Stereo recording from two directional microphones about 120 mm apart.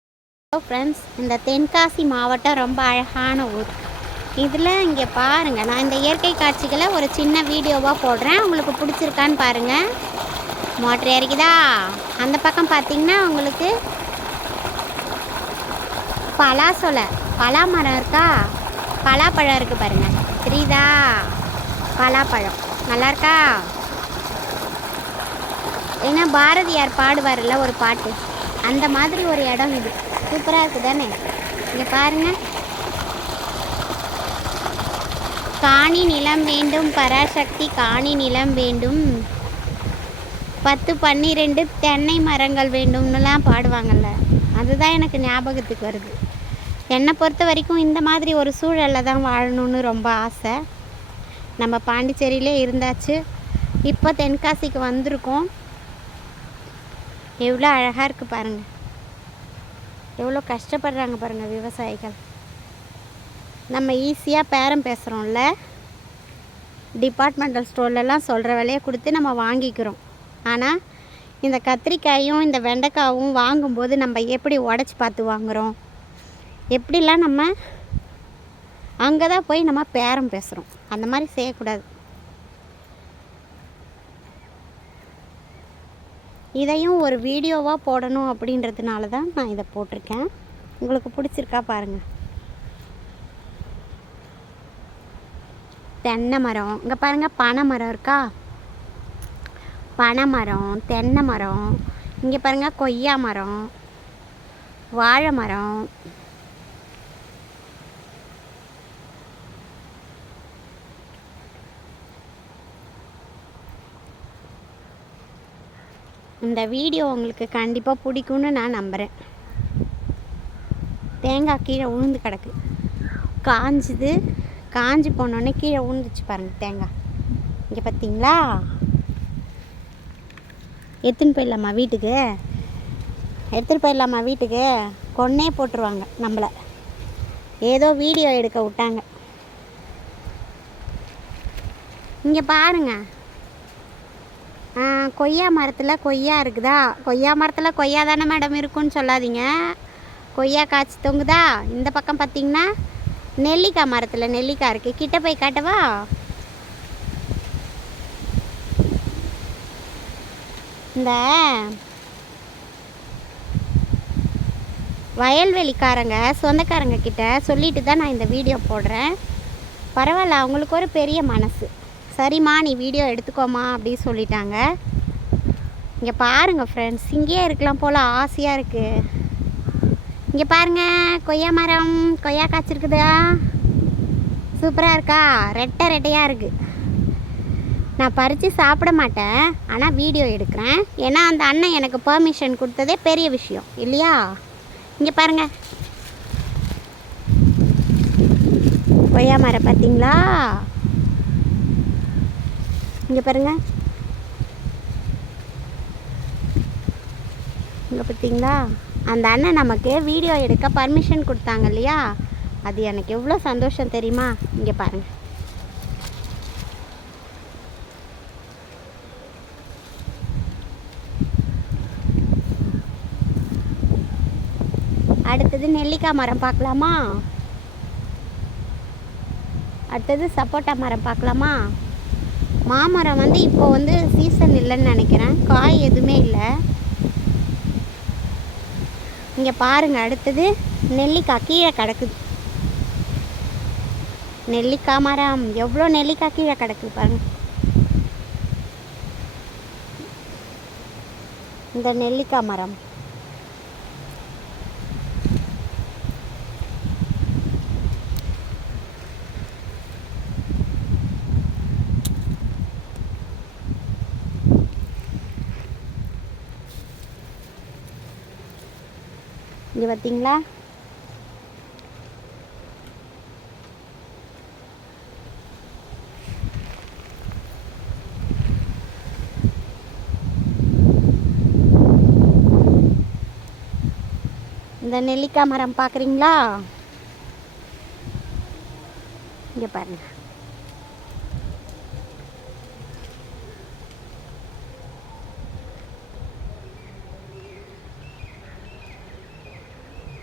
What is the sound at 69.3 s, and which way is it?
A woman's voice, 10° left (ahead or behind).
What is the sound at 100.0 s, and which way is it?
Speech, 10° right (ahead or behind).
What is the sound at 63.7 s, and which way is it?
Speech, 5° right (ahead or behind).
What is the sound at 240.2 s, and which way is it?
Speech, 15° right (ahead or behind).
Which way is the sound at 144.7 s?
15° right (ahead or behind).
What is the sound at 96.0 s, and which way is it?
A woman's voice, 10° left (ahead or behind).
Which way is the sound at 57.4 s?
5° right (ahead or behind).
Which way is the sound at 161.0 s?
25° right (ahead or behind).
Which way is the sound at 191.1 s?
Centre (ahead or behind).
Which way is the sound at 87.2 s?
10° left (ahead or behind).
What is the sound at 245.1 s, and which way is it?
Speech, 15° right (ahead or behind).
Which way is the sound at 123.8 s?
Centre (ahead or behind).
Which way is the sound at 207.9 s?
20° right (ahead or behind).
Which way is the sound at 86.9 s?
30° left (ahead or behind).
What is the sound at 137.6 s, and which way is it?
Speech, 25° left (ahead or behind).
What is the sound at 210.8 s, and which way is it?
Speech, 5° right (ahead or behind).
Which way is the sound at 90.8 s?
35° left (ahead or behind).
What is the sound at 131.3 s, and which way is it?
Speech, 45° left (ahead or behind).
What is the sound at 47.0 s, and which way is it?
Speech, centre (ahead or behind).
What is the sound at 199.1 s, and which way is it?
Speech, 15° left (ahead or behind).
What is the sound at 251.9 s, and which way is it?
Speech, 20° left (ahead or behind).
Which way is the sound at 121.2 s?
5° right (ahead or behind).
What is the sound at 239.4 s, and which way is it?
Speech, 10° right (ahead or behind).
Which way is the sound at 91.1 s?
15° left (ahead or behind).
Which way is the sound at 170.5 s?
5° left (ahead or behind).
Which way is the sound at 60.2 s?
Centre (ahead or behind).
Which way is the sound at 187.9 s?
15° right (ahead or behind).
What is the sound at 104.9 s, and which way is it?
Speech, 10° right (ahead or behind).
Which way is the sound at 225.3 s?
15° right (ahead or behind).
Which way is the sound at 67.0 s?
15° left (ahead or behind).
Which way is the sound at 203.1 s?
25° right (ahead or behind).